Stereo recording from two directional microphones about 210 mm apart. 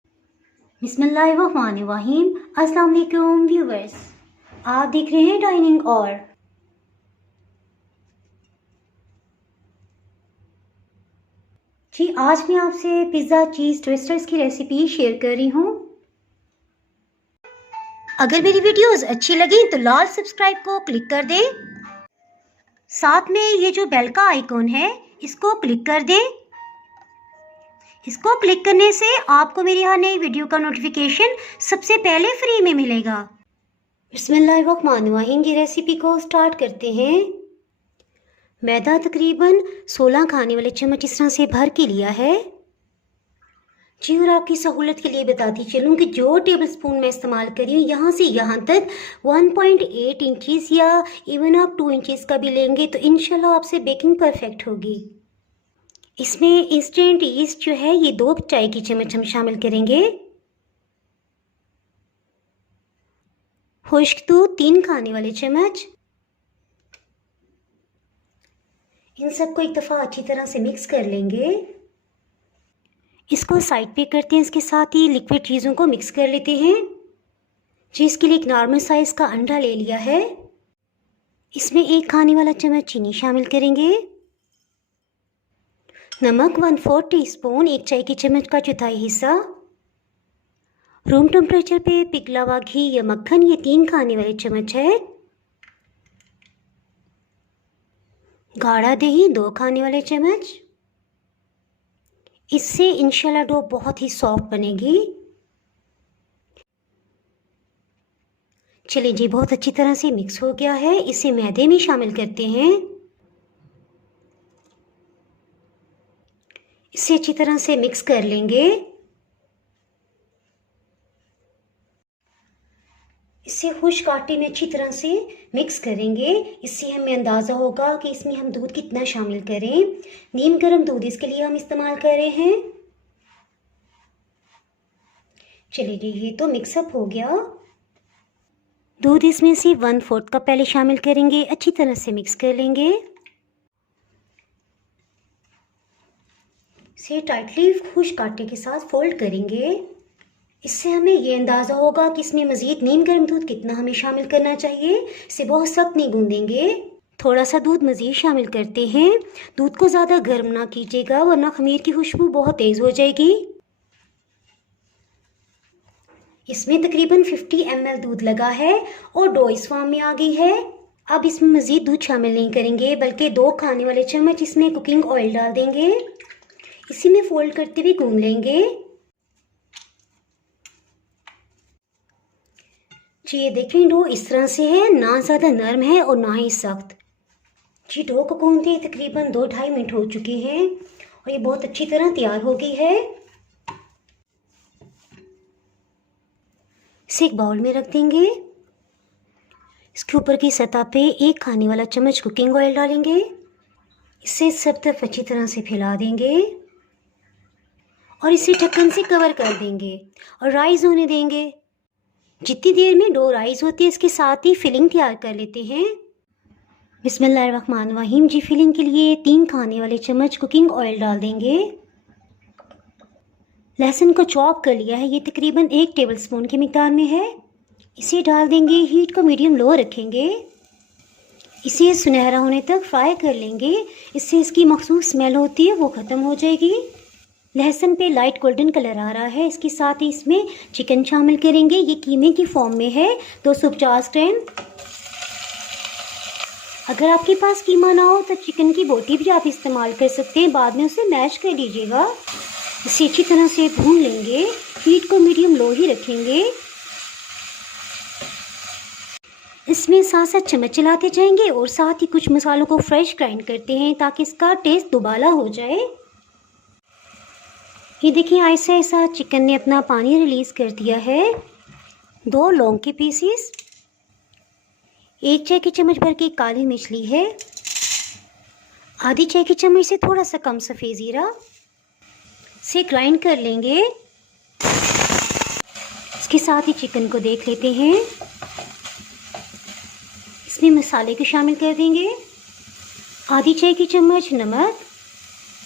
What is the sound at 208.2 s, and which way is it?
Speech, 45° left (ahead or behind).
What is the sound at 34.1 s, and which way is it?
A woman's voice, 35° left (ahead or behind).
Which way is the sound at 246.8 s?
30° left (ahead or behind).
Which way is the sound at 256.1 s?
35° left (ahead or behind).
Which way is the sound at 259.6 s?
45° left (ahead or behind).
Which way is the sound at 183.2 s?
45° left (ahead or behind).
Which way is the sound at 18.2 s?
15° right (ahead or behind).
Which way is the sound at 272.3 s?
45° left (ahead or behind).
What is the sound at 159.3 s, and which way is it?
A woman's voice, 50° left (ahead or behind).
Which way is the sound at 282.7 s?
50° left (ahead or behind).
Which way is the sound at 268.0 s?
30° left (ahead or behind).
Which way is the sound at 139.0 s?
50° left (ahead or behind).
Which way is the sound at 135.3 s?
40° left (ahead or behind).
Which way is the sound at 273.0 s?
45° left (ahead or behind).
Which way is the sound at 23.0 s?
5° right (ahead or behind).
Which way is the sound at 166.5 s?
45° left (ahead or behind).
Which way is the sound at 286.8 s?
35° left (ahead or behind).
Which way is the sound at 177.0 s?
45° left (ahead or behind).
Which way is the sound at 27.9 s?
5° right (ahead or behind).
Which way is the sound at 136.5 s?
35° left (ahead or behind).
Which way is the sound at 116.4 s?
45° left (ahead or behind).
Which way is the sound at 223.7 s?
35° left (ahead or behind).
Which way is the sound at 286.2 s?
35° left (ahead or behind).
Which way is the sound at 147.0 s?
40° left (ahead or behind).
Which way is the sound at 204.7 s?
45° left (ahead or behind).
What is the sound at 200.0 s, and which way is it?
Speech, 50° left (ahead or behind).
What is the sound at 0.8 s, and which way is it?
A woman's voice, 10° left (ahead or behind).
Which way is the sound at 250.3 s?
30° left (ahead or behind).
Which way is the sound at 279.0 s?
45° left (ahead or behind).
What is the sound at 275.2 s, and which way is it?
Speech, 45° left (ahead or behind).